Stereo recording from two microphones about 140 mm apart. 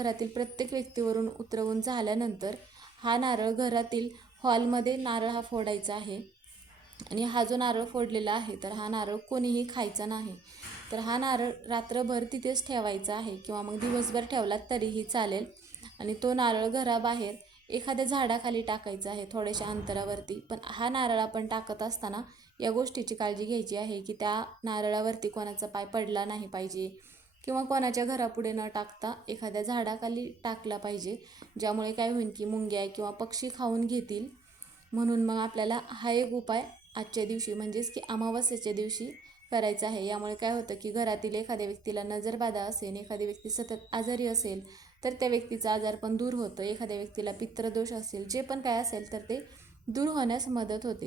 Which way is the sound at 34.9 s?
25° right (ahead or behind).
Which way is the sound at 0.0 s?
30° right (ahead or behind).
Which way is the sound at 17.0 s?
30° right (ahead or behind).